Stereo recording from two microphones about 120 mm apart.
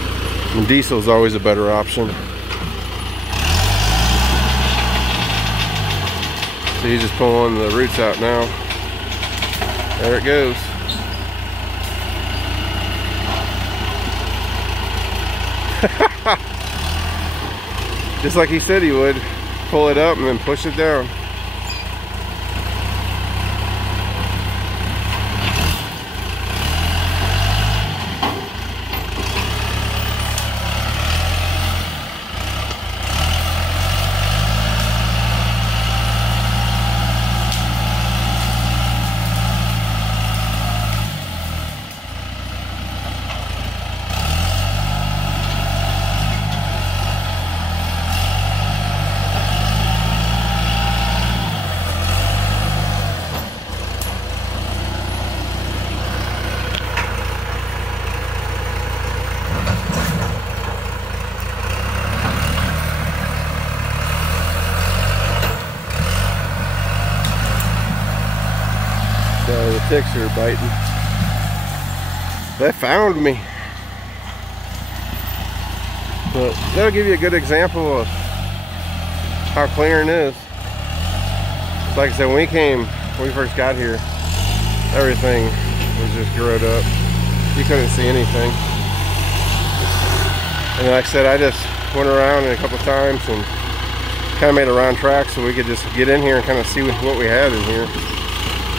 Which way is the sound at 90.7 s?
5° right (ahead or behind).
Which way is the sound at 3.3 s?
Centre (ahead or behind).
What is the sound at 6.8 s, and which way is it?
Speech, centre (ahead or behind).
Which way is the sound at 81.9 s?
15° right (ahead or behind).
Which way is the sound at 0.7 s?
25° right (ahead or behind).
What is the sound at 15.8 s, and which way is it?
Vehicle, 15° right (ahead or behind).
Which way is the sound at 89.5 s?
40° left (ahead or behind).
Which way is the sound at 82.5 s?
5° left (ahead or behind).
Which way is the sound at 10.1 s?
Centre (ahead or behind).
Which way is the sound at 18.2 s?
15° right (ahead or behind).